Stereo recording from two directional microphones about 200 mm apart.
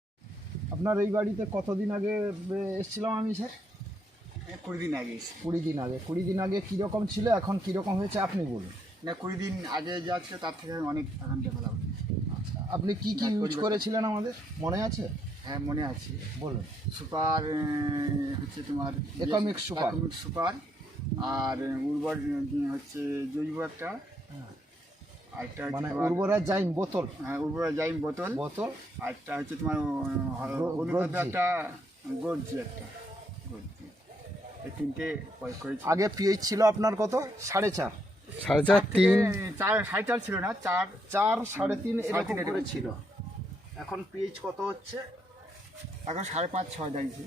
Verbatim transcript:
আপনার এই বাড়িতে কতদিন আগে এসেছিলাম আমি স্যার? কুড়ি দিন আগে। কুড়ি দিন আগে কুড়ি দিন আগে কীরকম ছিল, এখন কীরকম হয়েছে আপনি বলুন। না, কুড়ি দিন আগে যা ছিল তার থেকে অনেক এখন ডেভেলপ। আচ্ছা, আপনি কী কী ইউজ করেছিলেন আমাদের মনে আছে? হ্যাঁ মনে আছে, বলুন। সুপার হচ্ছে তোমার একমিক সুপার সুপার আর উর্বর হচ্ছে জৈব একটা, আরেকটা মানে উর্বরা জাইম বোতল। হ্যাঁ উর্বরা জাইম বোতল বোতল আরেকটা হচ্ছে তোমার হলুদ একটা গর্জি একটা গর্জি, এই তিনটে প্রয়োগ করেছি। আগে পিএইচ ছিল আপনার কত? সাড়ে চার সাড়ে চার তিন চার সাড়ে চার ছিল না, চার চার সাড়ে তিন এরকম করে ছিল। এখন পিএইচ কত হচ্ছে? এখন সাড়ে পাঁচ ছয় দাঁড়িয়েছে।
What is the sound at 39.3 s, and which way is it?
Speech, 10° right (ahead or behind).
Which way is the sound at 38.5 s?
5° left (ahead or behind).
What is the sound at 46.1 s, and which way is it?
Speech, 35° right (ahead or behind).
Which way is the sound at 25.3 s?
10° right (ahead or behind).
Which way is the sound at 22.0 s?
Centre (ahead or behind).